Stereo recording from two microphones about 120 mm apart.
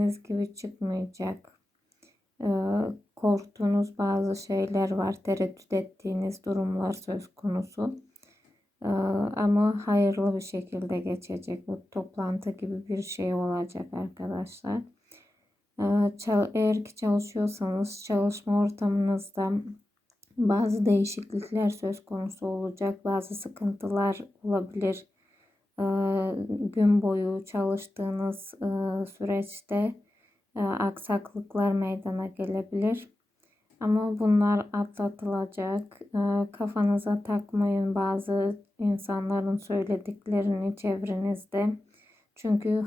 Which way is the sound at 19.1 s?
20° right (ahead or behind).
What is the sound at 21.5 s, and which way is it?
Speech, 20° right (ahead or behind).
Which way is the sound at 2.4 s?
30° right (ahead or behind).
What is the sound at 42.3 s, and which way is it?
Speech, 20° right (ahead or behind).